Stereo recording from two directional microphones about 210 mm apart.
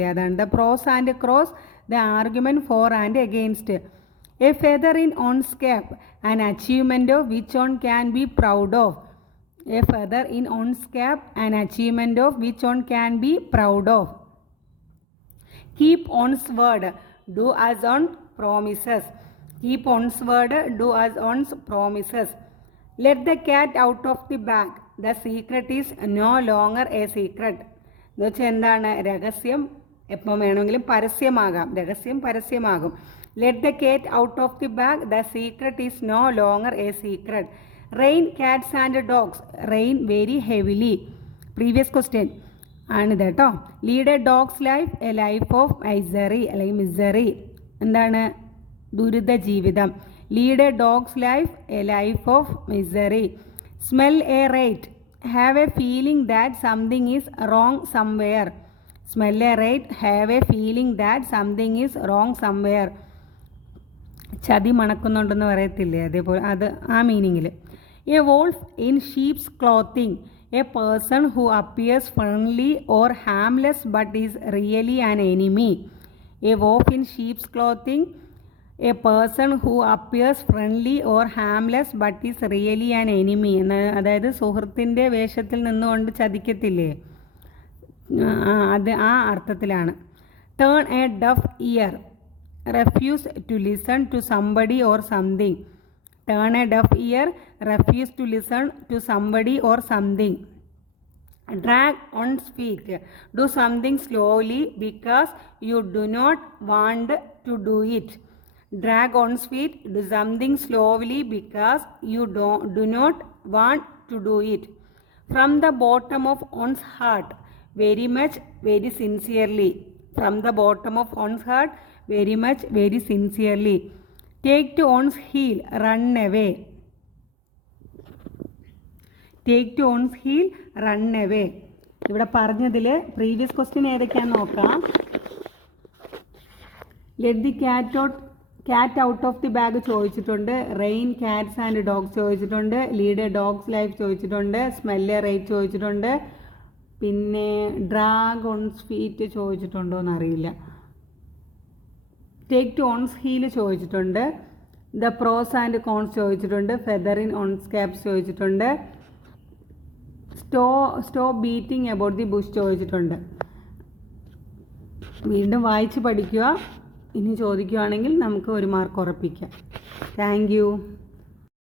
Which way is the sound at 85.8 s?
50° left (ahead or behind).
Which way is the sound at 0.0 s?
45° left (ahead or behind).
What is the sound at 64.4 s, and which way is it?
A woman's voice, 50° left (ahead or behind).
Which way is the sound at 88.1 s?
50° left (ahead or behind).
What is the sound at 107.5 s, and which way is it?
A woman's voice, 55° left (ahead or behind).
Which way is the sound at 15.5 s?
45° left (ahead or behind).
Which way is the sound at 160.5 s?
10° left (ahead or behind).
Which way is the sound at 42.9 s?
50° left (ahead or behind).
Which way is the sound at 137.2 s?
25° left (ahead or behind).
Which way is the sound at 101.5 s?
55° left (ahead or behind).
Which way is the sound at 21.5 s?
50° left (ahead or behind).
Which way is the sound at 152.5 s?
20° left (ahead or behind).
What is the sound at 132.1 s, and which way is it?
Speech, 35° left (ahead or behind).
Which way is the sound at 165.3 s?
20° left (ahead or behind).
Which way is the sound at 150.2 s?
25° left (ahead or behind).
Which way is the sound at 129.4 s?
55° left (ahead or behind).